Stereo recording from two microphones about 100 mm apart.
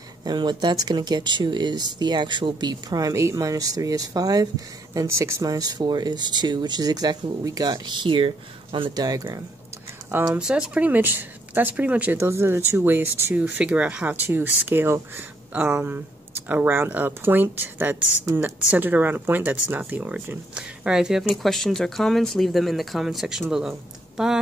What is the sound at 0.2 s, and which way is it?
Speech, 45° right (ahead or behind).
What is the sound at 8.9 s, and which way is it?
Speech, 40° right (ahead or behind).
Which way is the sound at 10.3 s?
10° right (ahead or behind).